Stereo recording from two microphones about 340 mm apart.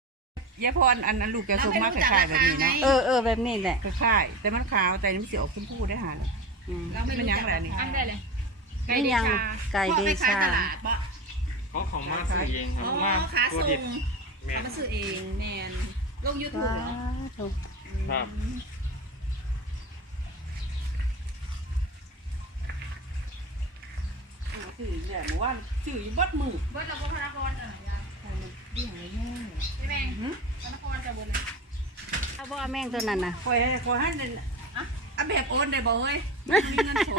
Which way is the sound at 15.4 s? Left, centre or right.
Right.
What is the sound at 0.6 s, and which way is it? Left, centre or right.
Speech, right.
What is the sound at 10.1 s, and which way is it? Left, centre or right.
Speech, right.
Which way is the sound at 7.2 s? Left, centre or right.
Right.